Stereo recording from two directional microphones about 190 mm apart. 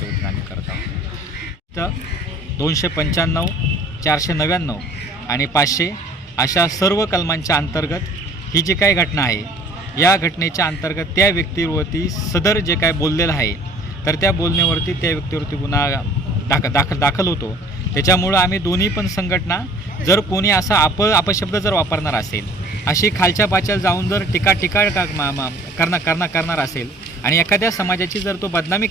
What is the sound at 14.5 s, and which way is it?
Speech, 15° left (ahead or behind).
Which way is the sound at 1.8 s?
15° left (ahead or behind).